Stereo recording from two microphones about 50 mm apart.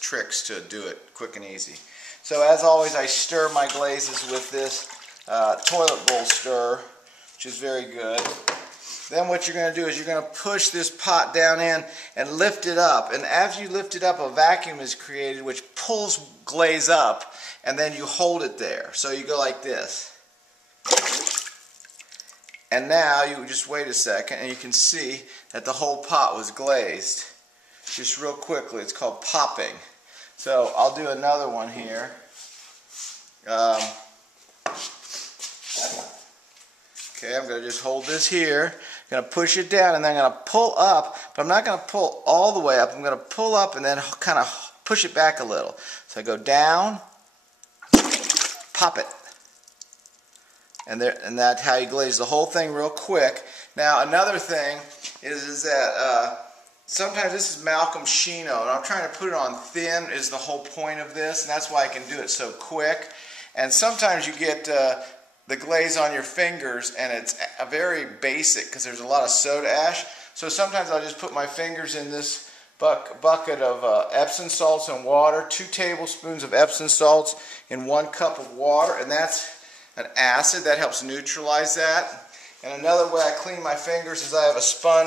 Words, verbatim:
tricks to do it quick and easy. So as always, I stir my glazes with this uh, toilet bowl stir, which is very good. Then what you're going to do is you're going to push this pot down in and lift it up. And as you lift it up, a vacuum is created which pulls glaze up, and then you hold it there. So you go like this. And now you just wait a second and you can see that the whole pot was glazed. Just real quickly, it's called popping. So I'll do another one here. Um, okay, I'm going to just hold this here. I'm going to push it down and then I'm going to pull up, but I'm not going to pull all the way up. I'm going to pull up and then kind of push it back a little. So I go down, pop it. And, there, and that's how you glaze the whole thing real quick. Now another thing is, is that uh, sometimes this is Malcolm Shino, and I'm trying to put it on thin is the whole point of this, and that's why I can do it so quick. And sometimes you get uh, the glaze on your fingers and it's a very basic because there's a lot of soda ash. So sometimes I'll just put my fingers in this buck, bucket of uh, Epsom salts and water, two tablespoons of Epsom salts in one cup of water, and that's an acid that helps neutralize that. And another way I clean my fingers is I have a sponge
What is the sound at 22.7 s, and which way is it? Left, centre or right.
Speech, right.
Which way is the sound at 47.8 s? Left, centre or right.
Centre.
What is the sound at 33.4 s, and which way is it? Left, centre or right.
Speech, centre.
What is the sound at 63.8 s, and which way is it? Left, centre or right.
A man's voice, centre.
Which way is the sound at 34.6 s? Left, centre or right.
Centre.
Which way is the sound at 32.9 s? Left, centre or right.
Centre.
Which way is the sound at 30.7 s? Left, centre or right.
Right.